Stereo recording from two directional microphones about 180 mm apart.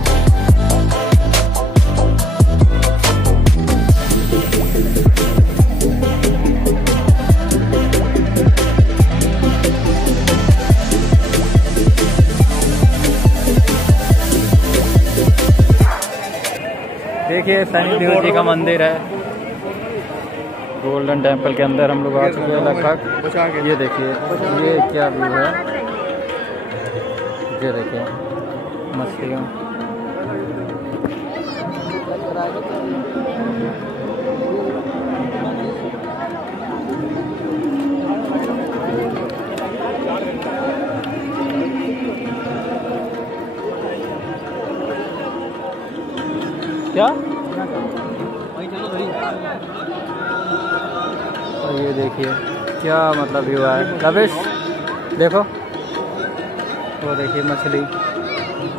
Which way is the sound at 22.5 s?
25° right (ahead or behind).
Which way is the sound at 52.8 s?
10° right (ahead or behind).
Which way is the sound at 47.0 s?
5° left (ahead or behind).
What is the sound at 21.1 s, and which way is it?
A man's voice, 10° right (ahead or behind).